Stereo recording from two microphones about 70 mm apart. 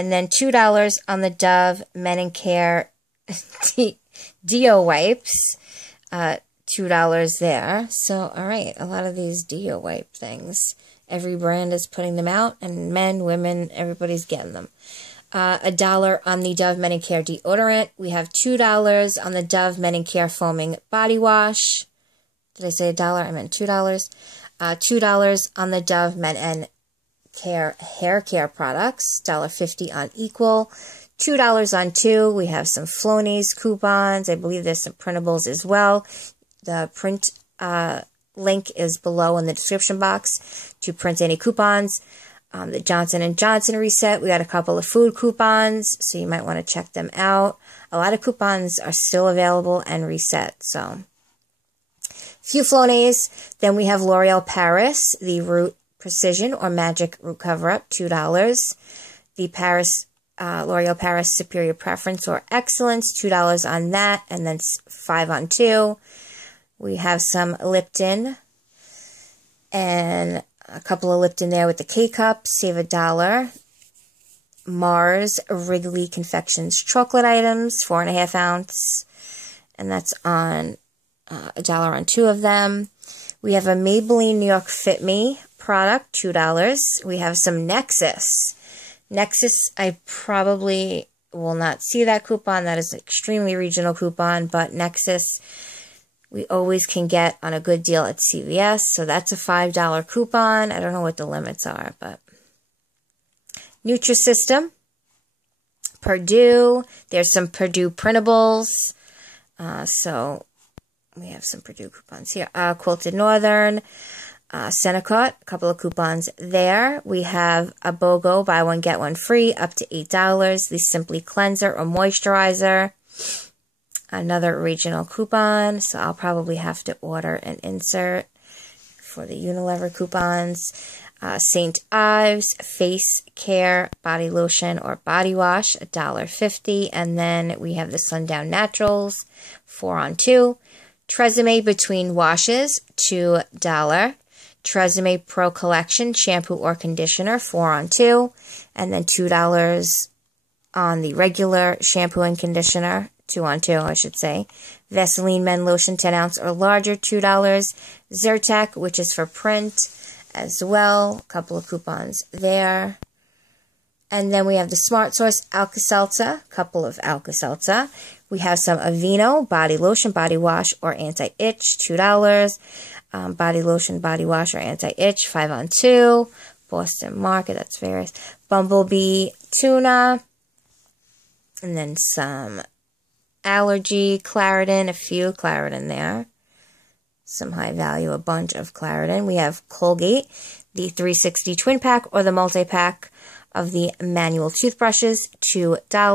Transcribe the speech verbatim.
And then two dollars on the Dove Men and Care Deo wipes. Uh, two dollars there. So, all right, a lot of these Deo wipe things. Every brand is putting them out, and men, women, everybody's getting them. Uh, a dollar on the Dove Men and Care deodorant. We have two dollars on the Dove Men and Care foaming body wash. Did I say a dollar? I meant two dollars. Uh, two dollars on the Dove Men and Care hair care products. one dollar fifty on Equal. two dollars on two. We have some Flonase coupons. I believe there's some printables as well. The print uh, link is below in the description box to print any coupons. Um, the Johnson and Johnson reset. We got a couple of food coupons, so you might want to check them out. A lot of coupons are still available and reset, so... Few Flonase. Then we have L'Oreal Paris, the Root Precision or Magic Root Cover-Up, two dollars. The Paris, uh, L'Oreal Paris Superior Preference or Excellence, two dollars on that, and then five on two. We have some Lipton, and a couple of Lipton there with the K-Cup, save a dollar. Mars Wrigley Confections chocolate items, four and a half ounce, and that's on uh, a dollar on two of them. We have a Maybelline New York Fit Me product, two dollars. We have some Nexxus. Nexxus, I probably will not see that coupon. That is an extremely regional coupon, but Nexxus, we always can get on a good deal at C V S, so that's a five dollar coupon. I don't know what the limits are, but... Nutrisystem, Purdue, there's some Purdue printables, uh, so we have some Purdue coupons here. Uh, Quilted Northern, uh, Senecott, a couple of coupons there. We have a BOGO, buy one, get one free, up to eight dollars. The Simply Cleanser or Moisturizer, another regional coupon, so I'll probably have to order an insert for the Unilever coupons. Uh, Saint Ives Face Care Body Lotion or Body Wash, one dollar fifty. And then we have the Sundown Naturals, four on two. Tresemme Between Washes, two dollars. Tresemme Pro Collection Shampoo or Conditioner, four on two. And then two dollars on the regular shampoo and conditioner, two on two, I should say. Vaseline Men Lotion, ten ounce or larger, two dollars. Zyrtec, which is for print, as well, a couple of coupons there. And then we have the Smart Source Alka-Seltzer, a couple of Alka-Seltzer. We have some Aveeno Body Lotion, Body Wash, or Anti-Itch, two dollars. Um, body Lotion, Body Wash, or Anti-Itch, five on two. Boston Market, that's various. Bumblebee Tuna. And then some Allergy, Claritin, a few Claritin there. Some high value, a bunch of Claritin. We have Colgate, the three sixty twin pack or the multi-pack of the manual toothbrushes, two dollars.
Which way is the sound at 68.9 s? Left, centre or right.
Right.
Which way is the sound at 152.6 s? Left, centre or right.
Right.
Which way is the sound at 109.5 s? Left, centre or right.
Right.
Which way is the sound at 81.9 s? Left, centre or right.
Right.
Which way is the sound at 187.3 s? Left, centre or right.
Right.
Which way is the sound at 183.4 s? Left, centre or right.
Centre.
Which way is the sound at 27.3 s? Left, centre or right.
Right.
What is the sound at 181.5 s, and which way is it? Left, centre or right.
Speech, right.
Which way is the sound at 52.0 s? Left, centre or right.
Right.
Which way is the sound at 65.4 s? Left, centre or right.
Right.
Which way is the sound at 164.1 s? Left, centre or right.
Right.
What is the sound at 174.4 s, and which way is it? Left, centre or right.
Speech, right.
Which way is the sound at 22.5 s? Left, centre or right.
Right.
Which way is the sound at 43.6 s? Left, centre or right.
Right.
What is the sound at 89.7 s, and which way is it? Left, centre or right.
A woman's voice, centre.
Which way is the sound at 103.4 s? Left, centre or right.
Right.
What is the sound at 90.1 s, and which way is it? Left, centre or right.
A woman's voice, centre.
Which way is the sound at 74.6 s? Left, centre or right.
Right.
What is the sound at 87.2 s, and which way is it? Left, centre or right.
Speech, right.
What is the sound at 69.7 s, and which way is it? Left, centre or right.
Speech, right.